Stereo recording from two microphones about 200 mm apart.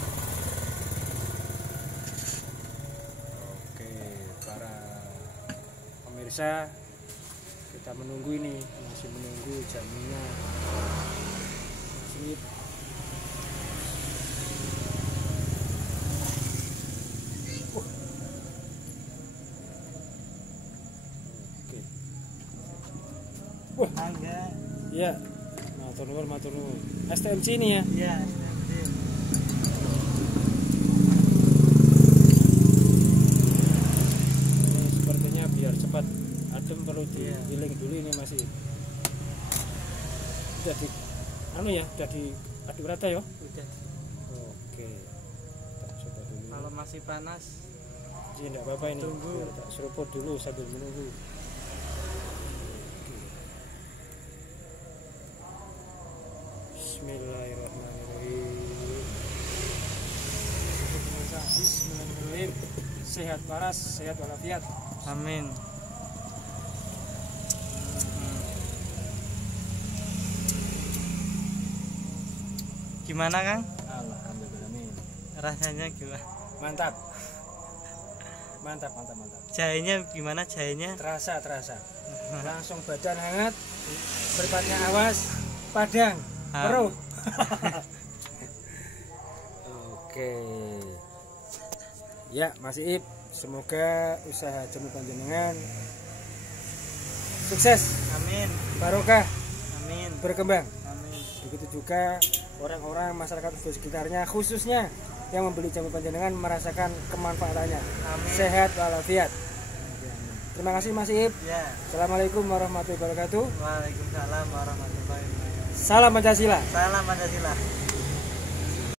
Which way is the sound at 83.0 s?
10° left (ahead or behind).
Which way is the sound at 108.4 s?
10° left (ahead or behind).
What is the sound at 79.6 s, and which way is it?
A man's voice, 5° left (ahead or behind).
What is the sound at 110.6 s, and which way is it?
Speech, 10° left (ahead or behind).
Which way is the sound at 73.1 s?
5° left (ahead or behind).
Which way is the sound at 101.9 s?
15° left (ahead or behind).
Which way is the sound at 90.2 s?
25° left (ahead or behind).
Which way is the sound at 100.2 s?
15° left (ahead or behind).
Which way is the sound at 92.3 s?
15° left (ahead or behind).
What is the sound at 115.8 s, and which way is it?
Speech, 10° left (ahead or behind).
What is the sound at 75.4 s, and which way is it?
Speech, 15° left (ahead or behind).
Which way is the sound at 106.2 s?
10° left (ahead or behind).